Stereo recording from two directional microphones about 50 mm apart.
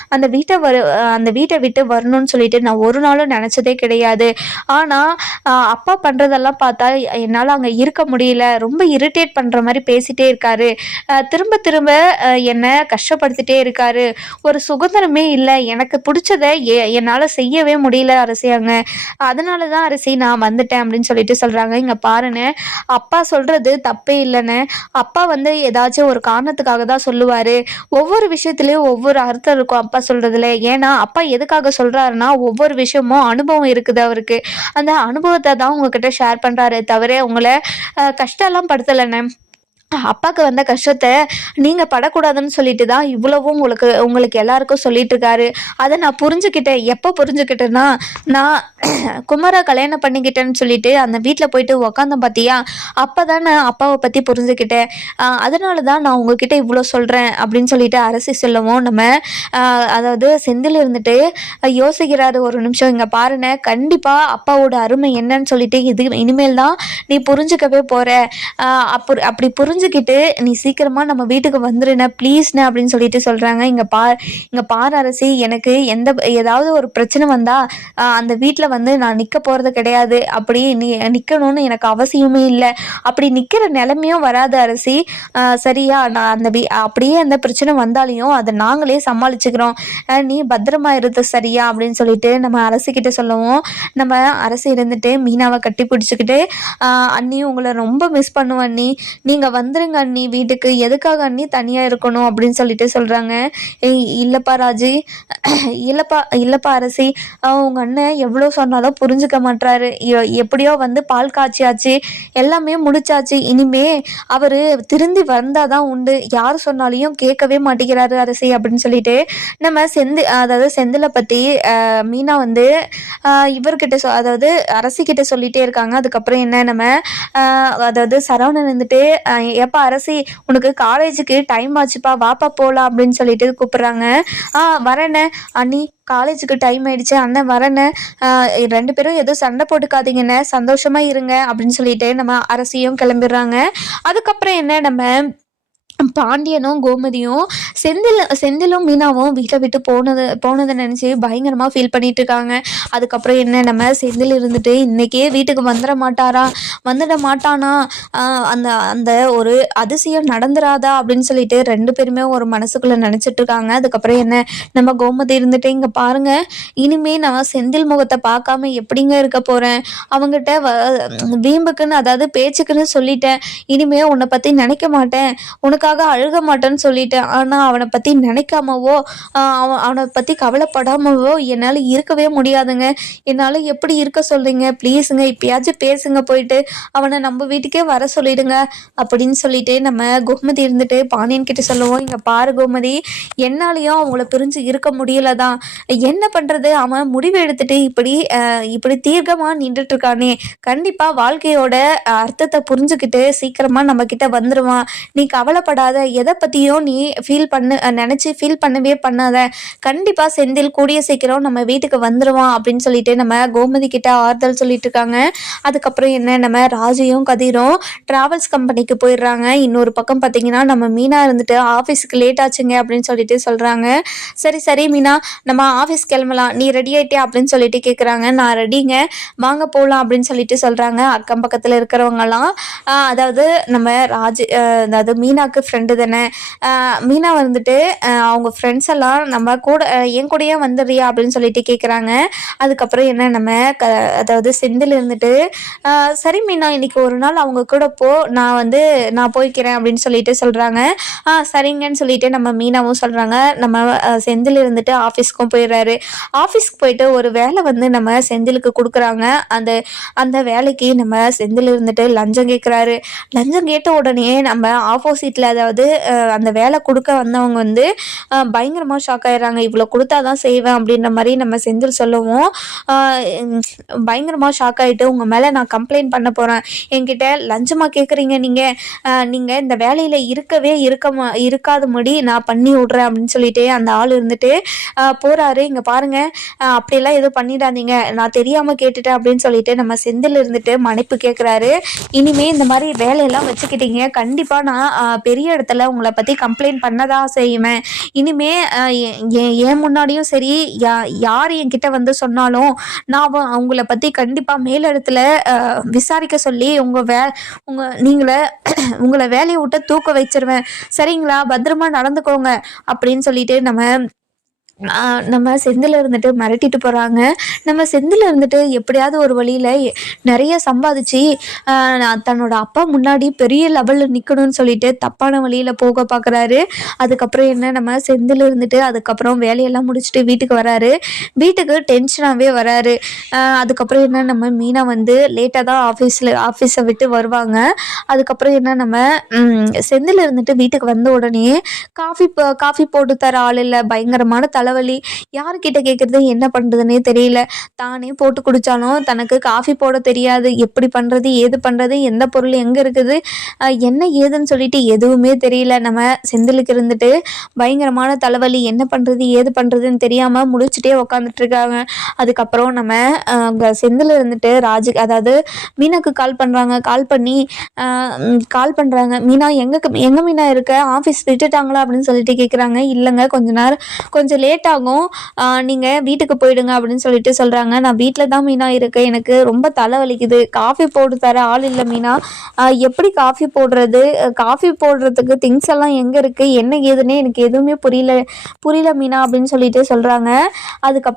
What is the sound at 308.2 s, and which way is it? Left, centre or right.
A woman's voice, right.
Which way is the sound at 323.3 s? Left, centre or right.
Centre.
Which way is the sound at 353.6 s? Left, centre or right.
Left.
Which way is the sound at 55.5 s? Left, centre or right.
Right.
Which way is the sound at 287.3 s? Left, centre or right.
Right.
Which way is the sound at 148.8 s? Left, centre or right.
Right.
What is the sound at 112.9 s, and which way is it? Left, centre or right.
Speech, right.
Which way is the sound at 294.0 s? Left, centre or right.
Right.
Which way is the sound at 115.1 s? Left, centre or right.
Right.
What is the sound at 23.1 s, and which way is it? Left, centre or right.
A woman's voice, right.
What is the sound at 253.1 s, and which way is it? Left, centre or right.
Speech, right.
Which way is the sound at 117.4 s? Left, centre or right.
Right.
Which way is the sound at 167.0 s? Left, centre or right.
Right.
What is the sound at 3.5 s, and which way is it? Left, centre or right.
Speech, right.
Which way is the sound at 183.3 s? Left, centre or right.
Right.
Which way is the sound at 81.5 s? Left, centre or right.
Right.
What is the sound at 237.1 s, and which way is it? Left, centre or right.
A woman's voice, right.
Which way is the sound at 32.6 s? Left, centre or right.
Centre.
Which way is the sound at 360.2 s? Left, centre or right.
Centre.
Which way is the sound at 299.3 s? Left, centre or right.
Right.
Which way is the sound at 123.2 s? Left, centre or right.
Right.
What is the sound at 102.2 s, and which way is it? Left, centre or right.
Speech, right.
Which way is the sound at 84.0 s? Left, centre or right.
Right.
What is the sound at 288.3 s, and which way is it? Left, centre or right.
A woman's voice, right.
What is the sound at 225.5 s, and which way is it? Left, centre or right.
A woman's voice, right.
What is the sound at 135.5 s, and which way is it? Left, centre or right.
Speech, right.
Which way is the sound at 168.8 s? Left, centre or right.
Right.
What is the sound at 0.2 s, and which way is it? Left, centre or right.
Speech, right.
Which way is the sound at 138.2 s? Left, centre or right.
Right.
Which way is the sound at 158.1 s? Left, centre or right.
Right.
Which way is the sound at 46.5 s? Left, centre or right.
Right.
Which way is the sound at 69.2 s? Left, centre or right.
Right.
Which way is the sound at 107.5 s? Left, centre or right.
Right.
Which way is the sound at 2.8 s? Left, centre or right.
Centre.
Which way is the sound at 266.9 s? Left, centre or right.
Centre.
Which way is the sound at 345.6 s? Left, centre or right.
Centre.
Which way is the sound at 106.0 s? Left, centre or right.
Right.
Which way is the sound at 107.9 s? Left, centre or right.
Right.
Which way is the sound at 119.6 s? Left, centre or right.
Right.